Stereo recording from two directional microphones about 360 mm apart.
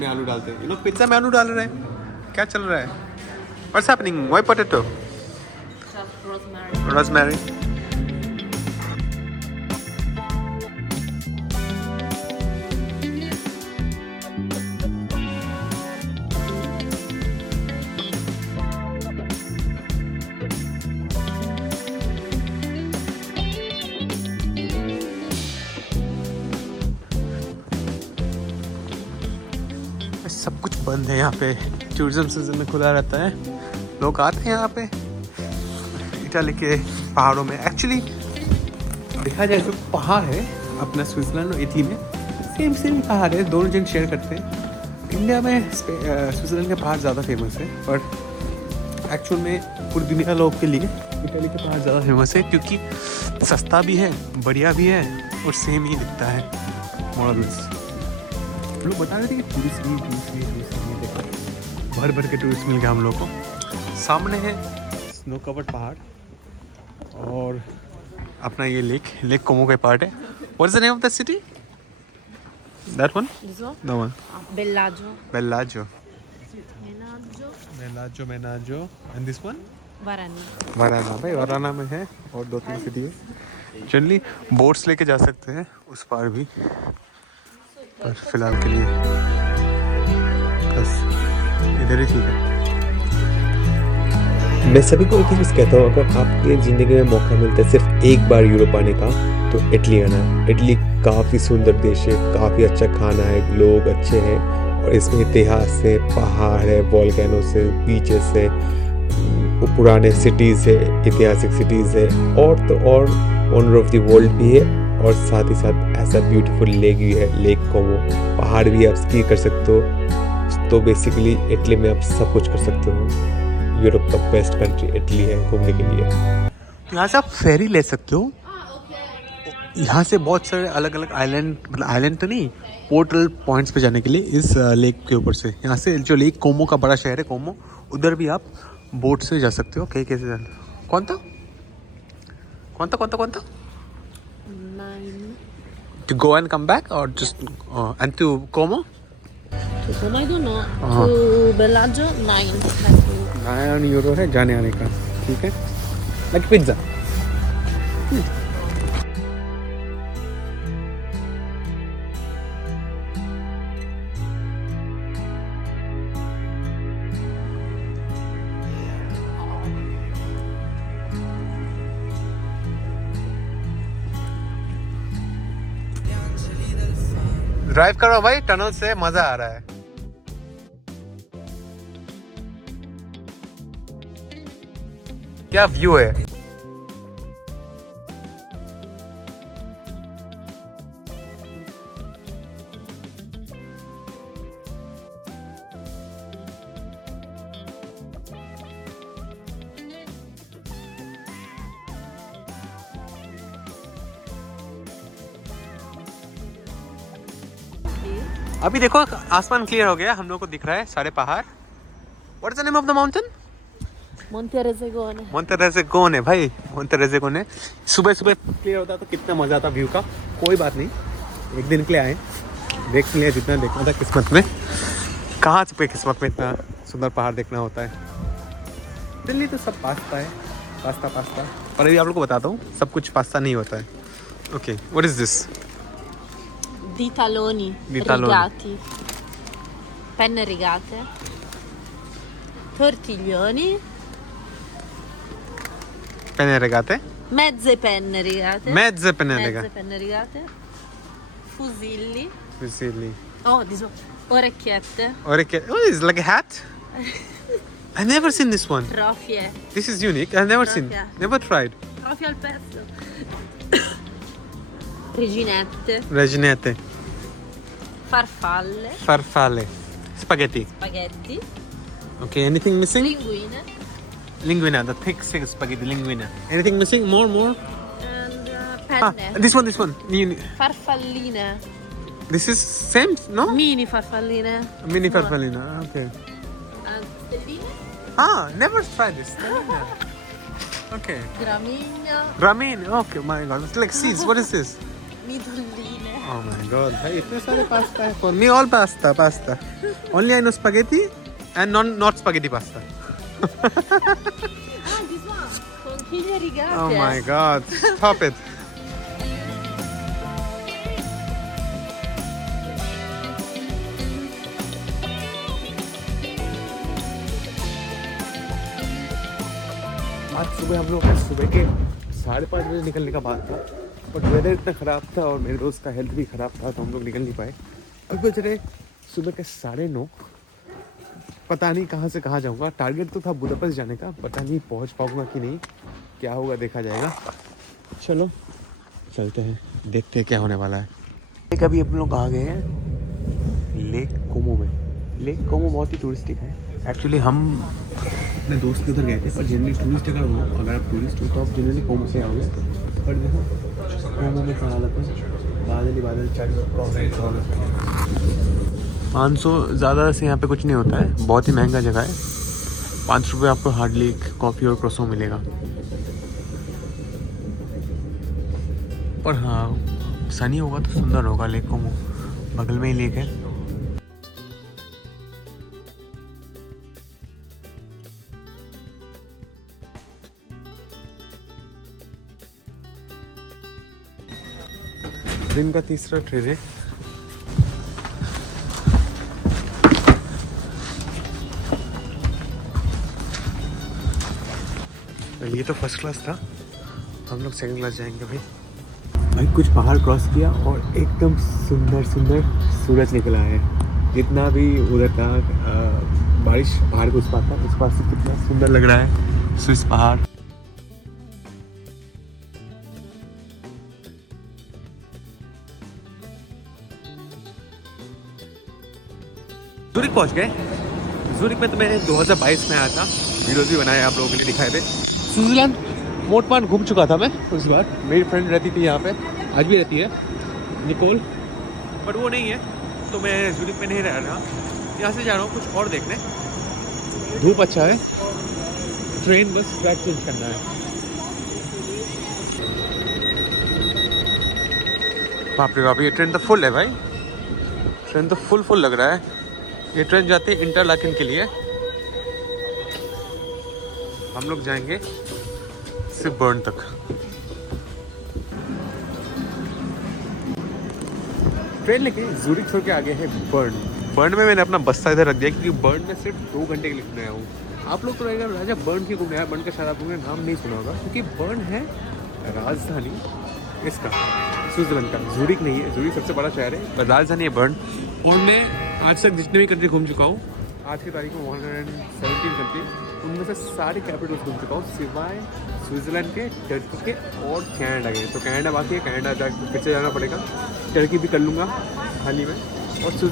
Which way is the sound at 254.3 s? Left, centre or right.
Left.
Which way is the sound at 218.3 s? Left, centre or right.
Right.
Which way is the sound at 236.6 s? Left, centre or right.
Centre.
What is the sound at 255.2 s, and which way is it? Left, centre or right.
Speech, centre.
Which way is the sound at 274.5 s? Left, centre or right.
Centre.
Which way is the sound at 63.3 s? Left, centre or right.
Centre.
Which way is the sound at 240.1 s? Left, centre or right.
Centre.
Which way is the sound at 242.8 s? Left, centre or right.
Centre.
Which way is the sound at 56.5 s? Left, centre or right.
Centre.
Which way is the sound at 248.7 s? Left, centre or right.
Centre.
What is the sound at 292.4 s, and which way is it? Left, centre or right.
Speech, centre.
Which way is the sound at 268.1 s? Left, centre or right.
Centre.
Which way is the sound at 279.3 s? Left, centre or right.
Centre.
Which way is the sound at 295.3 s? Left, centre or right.
Centre.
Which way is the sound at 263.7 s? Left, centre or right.
Left.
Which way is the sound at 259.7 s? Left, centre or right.
Centre.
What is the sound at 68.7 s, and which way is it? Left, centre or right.
Speech, right.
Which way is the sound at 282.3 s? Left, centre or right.
Centre.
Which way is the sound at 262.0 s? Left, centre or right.
Left.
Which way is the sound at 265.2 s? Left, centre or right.
Centre.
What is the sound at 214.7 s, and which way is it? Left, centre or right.
Speech, centre.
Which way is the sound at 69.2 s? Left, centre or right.
Right.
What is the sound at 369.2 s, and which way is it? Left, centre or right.
Speech, centre.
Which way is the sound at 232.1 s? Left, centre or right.
Centre.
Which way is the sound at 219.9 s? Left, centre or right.
Centre.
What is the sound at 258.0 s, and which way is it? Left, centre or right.
Speech, centre.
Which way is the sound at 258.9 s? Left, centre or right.
Left.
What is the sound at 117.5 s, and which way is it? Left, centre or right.
Speech, centre.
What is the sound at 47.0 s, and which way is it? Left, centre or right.
Speech, centre.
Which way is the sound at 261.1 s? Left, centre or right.
Centre.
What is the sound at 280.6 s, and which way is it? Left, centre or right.
Speech, left.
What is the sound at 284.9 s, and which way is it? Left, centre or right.
Speech, centre.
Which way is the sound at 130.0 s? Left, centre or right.
Centre.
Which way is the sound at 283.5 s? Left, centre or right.
Left.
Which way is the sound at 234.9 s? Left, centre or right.
Centre.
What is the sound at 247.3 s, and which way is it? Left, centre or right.
Speech, centre.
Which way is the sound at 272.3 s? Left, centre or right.
Centre.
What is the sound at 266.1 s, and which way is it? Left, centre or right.
Speech, centre.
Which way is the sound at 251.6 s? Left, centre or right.
Left.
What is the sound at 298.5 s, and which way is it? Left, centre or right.
Speech, centre.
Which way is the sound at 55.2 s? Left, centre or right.
Centre.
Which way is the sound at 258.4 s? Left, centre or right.
Centre.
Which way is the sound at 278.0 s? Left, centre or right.
Left.